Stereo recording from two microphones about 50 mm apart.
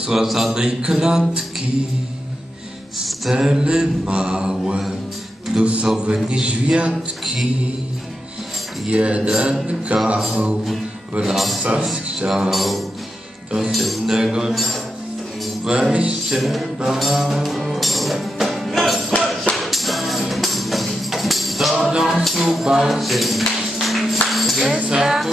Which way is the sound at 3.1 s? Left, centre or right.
Centre.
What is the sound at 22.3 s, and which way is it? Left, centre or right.
Tambourine, centre.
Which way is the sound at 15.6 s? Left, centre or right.
Centre.